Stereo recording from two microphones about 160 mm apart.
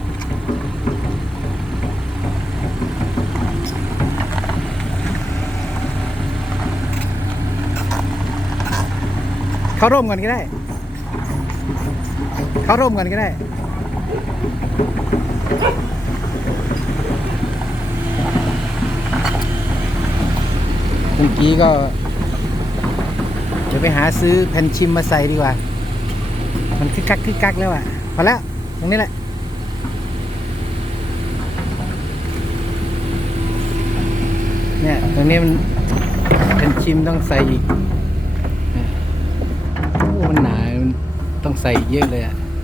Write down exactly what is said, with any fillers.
เข้าร่วมกันก็ได้เข้าร่วมกันก็ได้เมื่อกี้ก็เดี๋ยวไปหาซื้อแผ่นชิมมาใส่ดีกว่ามันคึกคักคึกคักแล้วอ่ะพอแล้วตรงนี้แหละเนี่ยตรงนี้มันแผ่นชิมต้องใส่อีกโอ้มันหนามันต้องใส่เยอะเลยอ่ะ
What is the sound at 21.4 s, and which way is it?
Speech, 35° left (ahead or behind).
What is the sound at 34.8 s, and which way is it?
Speech, 10° left (ahead or behind).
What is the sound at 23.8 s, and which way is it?
Speech, 15° left (ahead or behind).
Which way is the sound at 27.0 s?
10° left (ahead or behind).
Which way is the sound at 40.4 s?
Centre (ahead or behind).